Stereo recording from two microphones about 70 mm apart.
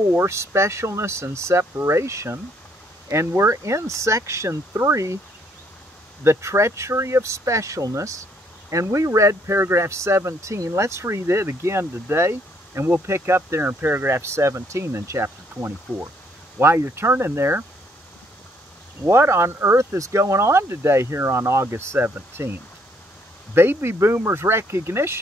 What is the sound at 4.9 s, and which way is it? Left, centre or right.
Speech, right.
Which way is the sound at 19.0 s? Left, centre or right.
Right.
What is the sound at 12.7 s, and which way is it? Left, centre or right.
Speech, right.